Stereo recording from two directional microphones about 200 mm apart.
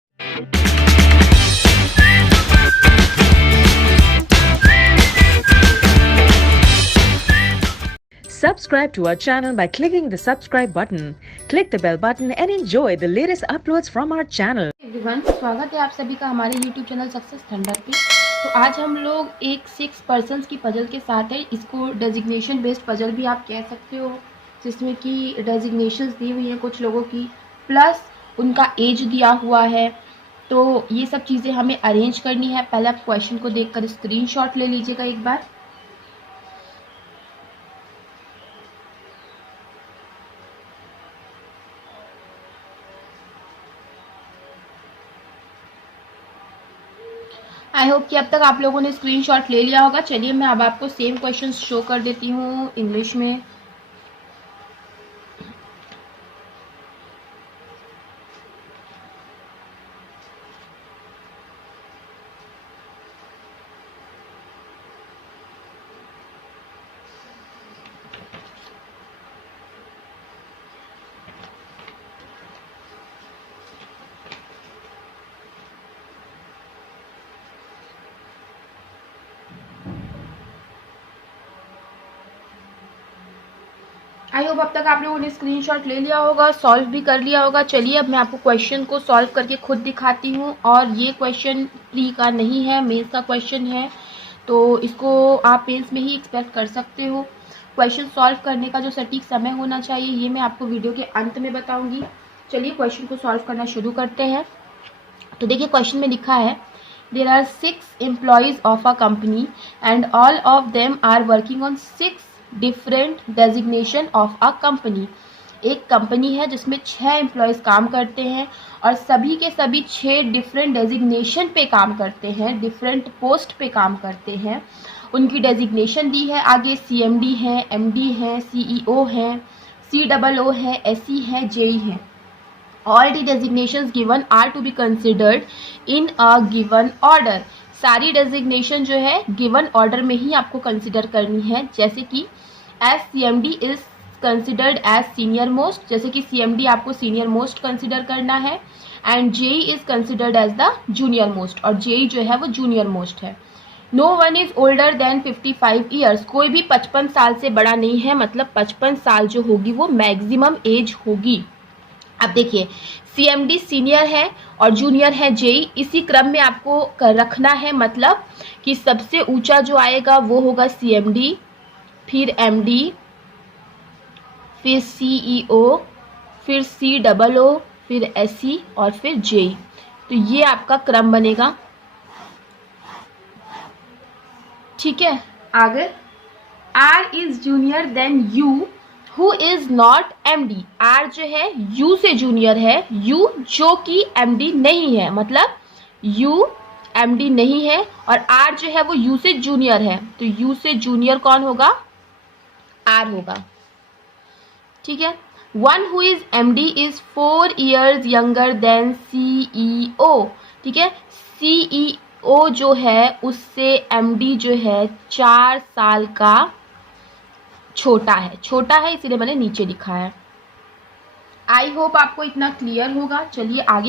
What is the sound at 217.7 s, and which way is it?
Speech, 25° right (ahead or behind).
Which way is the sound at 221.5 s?
20° right (ahead or behind).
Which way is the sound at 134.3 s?
20° right (ahead or behind).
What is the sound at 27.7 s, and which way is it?
A woman's voice, 15° right (ahead or behind).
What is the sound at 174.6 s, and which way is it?
A woman's voice, 30° right (ahead or behind).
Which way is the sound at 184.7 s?
25° right (ahead or behind).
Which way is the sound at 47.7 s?
25° right (ahead or behind).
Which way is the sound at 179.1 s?
30° right (ahead or behind).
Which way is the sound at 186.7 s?
15° right (ahead or behind).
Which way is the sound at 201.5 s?
25° right (ahead or behind).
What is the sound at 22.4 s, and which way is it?
A woman's voice, 15° right (ahead or behind).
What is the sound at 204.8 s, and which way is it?
Speech, 25° right (ahead or behind).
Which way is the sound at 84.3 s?
15° right (ahead or behind).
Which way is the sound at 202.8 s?
25° right (ahead or behind).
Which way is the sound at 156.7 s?
25° right (ahead or behind).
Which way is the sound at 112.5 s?
25° right (ahead or behind).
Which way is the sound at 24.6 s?
20° right (ahead or behind).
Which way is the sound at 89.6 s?
15° right (ahead or behind).